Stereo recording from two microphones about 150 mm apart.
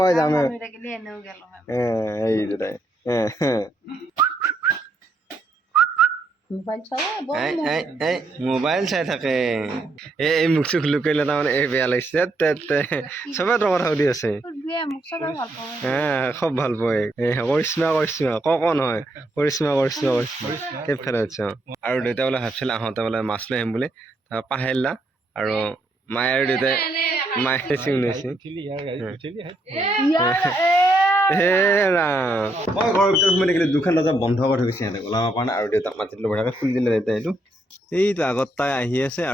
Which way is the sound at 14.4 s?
35° left (ahead or behind).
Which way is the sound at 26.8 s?
90° left.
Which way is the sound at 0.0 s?
20° left (ahead or behind).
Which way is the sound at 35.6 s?
15° left (ahead or behind).